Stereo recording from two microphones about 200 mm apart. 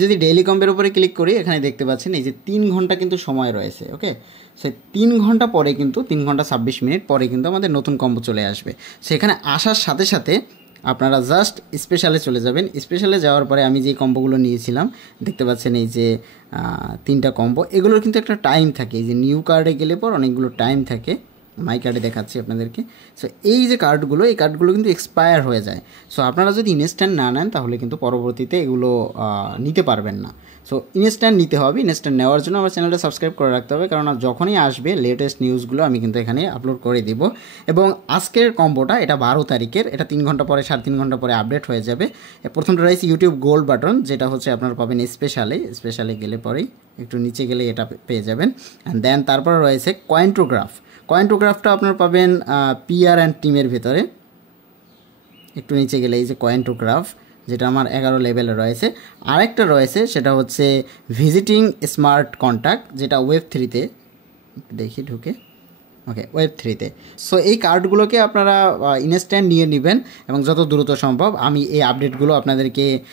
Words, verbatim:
যদি ডেইলি কম্পের উপরে ক্লিক করি এখানে দেখতে পাচ্ছেন এই যে তিন ঘন্টা কিন্তু সময় রয়েছে। ওকে, সে তিন ঘন্টা পরে কিন্তু তিন ঘন্টা ছাব্বিশ মিনিট পরে কিন্তু আমাদের নতুন কম্বো চলে আসবে। সেখানে আসার সাথে সাথে আপনারা জাস্ট স্পেশালে চলে যাবেন। স্পেশালে যাওয়ার পরে আমি যে কম্বোগুলো নিয়েছিলাম দেখতে পাচ্ছেন এই যে তিনটা কম্বো, এগুলোর কিন্তু একটা টাইম থাকে। এই যে নিউ কার্ডে গেলে পর অনেকগুলো টাইম থাকে, মাই কার্ডে দেখাচ্ছি আপনাদেরকে। সো এই যে কার্ডগুলো এই কার্ডগুলো কিন্তু এক্সপায়ার হয়ে যায়। সো আপনারা যদি ইনস্ট্যান্ট না নেন তাহলে কিন্তু পরবর্তীতে এগুলো নিতে পারবেন না। সো ইনস্ট্যান্ট নিতে হবে। ইনস্ট্যান্ট নেওয়ার জন্য আমার চ্যানেলটা সাবস্ক্রাইব করে রাখতে হবে, কারণ যখনই আসবে লেটেস্ট নিউজগুলো আমি কিন্তু এখানে আপলোড করে দিব। এবং আজকের কম্বোটা এটা বারো তারিখের, এটা তিন ঘন্টা পরে সাড়ে তিন ঘন্টা পরে আপডেট হয়ে যাবে। প্রথমটা রয়েছে ইউটিউব গোল্ড বাটন, যেটা হচ্ছে আপনারা পাবেন স্পেশালে। স্পেশালে গেলে পরেই একটু নিচে গেলে এটা পেয়ে যাবেন। অ্যান্ড দেন তারপর রয়েছে কয়েন্টোগ্রাফ। কয়েন্টোগ্রাফটা আপনারা পাবেন পিআর অ্যান্ড টিমের ভিতরে। একটু নিচে গেলে এই যে কয়েন্টোগ্রাফ, যেটা আমার এগারো লেভেলে রয়েছে। আরেকটা রয়েছে সেটা হচ্ছে ভিজিটিং স্মার্ট কন্ট্যাক্ট, যেটা ওয়েব থ্রিতে দেখি ঢুকে। ওকে, ওয়েব থ্রিতে। সো এই কার্ডগুলোকে আপনারা ইনস্ট্যান্ট নিয়ে নেবেন এবং যত দ্রুত সম্ভব আমি এই আপডেটগুলো আপনাদেরকে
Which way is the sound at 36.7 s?
60° right (ahead or behind).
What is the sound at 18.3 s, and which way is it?
Speech, 60° right (ahead or behind).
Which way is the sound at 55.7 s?
65° right (ahead or behind).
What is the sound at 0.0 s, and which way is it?
Speech, 45° right (ahead or behind).